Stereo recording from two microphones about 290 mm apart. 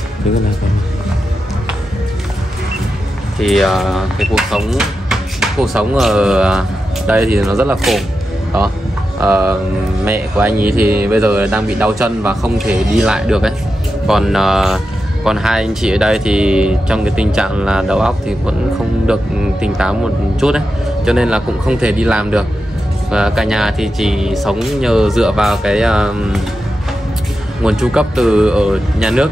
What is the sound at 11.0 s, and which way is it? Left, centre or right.
A man's voice, centre.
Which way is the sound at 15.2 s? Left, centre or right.
Centre.